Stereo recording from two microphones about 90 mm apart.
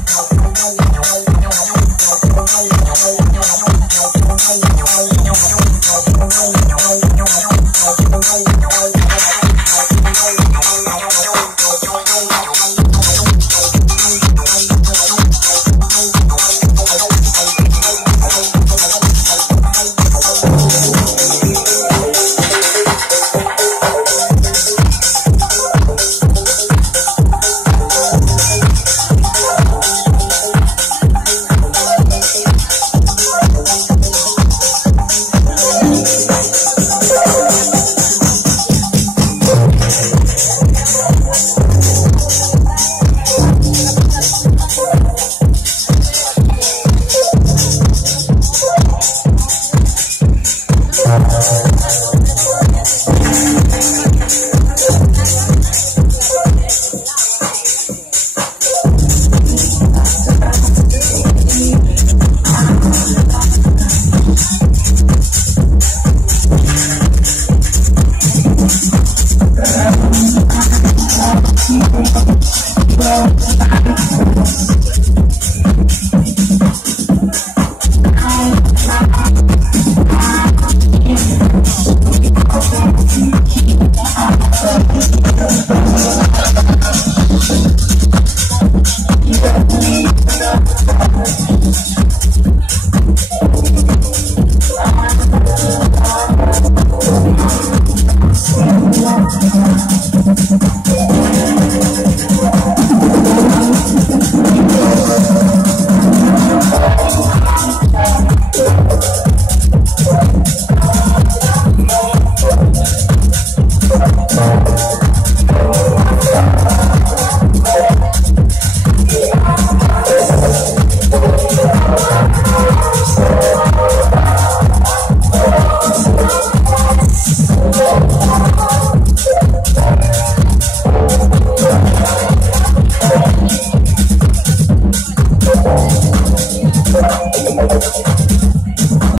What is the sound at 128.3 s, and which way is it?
Music, 40° right (ahead or behind).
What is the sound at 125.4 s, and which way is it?
Music, 45° right (ahead or behind).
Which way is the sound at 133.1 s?
25° right (ahead or behind).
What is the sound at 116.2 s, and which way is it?
Music, 25° right (ahead or behind).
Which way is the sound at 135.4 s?
25° right (ahead or behind).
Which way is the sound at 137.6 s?
35° right (ahead or behind).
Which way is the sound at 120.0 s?
25° right (ahead or behind).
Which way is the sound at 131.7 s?
40° right (ahead or behind).